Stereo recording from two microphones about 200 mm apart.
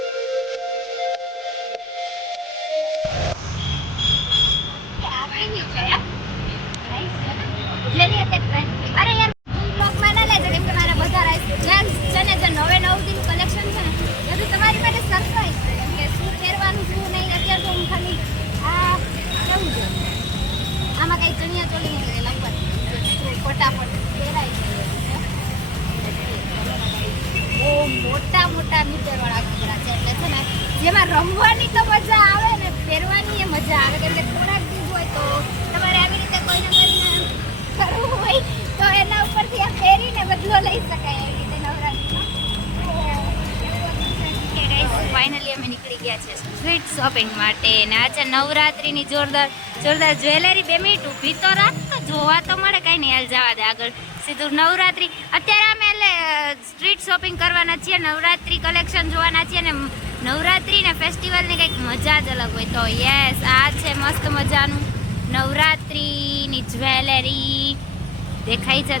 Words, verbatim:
મોટા મોટા મીટર વાળા ઘૂઘરા છે એટલે છે ને જેમાં રમવાની તો મજા આવે ને પહેરવાની એ મજા આવે એટલે થોડાક દિવસ હોય તો તમારે આવી રીતે કોઈને કોઈને કરવું હોય તો એના ઉપરથી આ પહેરીને બદલો લઈ શકાય એવી રીતે નવરાત્રિમાં. ફાઇનલી અમે નીકળી ગયા છે સ્ટ્રીટ શોપિંગ માટે ને આ છે નવરાત્રિની જોરદાર જોરદાર જ્વેલરી. બે મિનિટ ઊભી તો રાખ તો જોવા તો મળે. કાંઈ નહીં, હાલ જવા દે આગળ સીધું નવરાત્રિ. અત્યારે અમે એટલે સ્ટ્રીટ શોપિંગ કરવાના છીએ, નવરાત્રિ કલેક્શન જોવાના છીએ ને નવરાત્રિ ને ફેસ્ટિવલની કંઈક મજા જ અલગ હોય. તો યસ, આ છે મસ્ત મજાનું નવરાત્રિની જ્વેલરી દેખાય છે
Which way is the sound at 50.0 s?
10° left (ahead or behind).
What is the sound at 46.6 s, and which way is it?
Speech, 10° left (ahead or behind).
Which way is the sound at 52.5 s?
10° left (ahead or behind).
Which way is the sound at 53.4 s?
30° left (ahead or behind).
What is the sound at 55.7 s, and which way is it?
Speech, centre (ahead or behind).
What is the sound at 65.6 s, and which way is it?
Speech, centre (ahead or behind).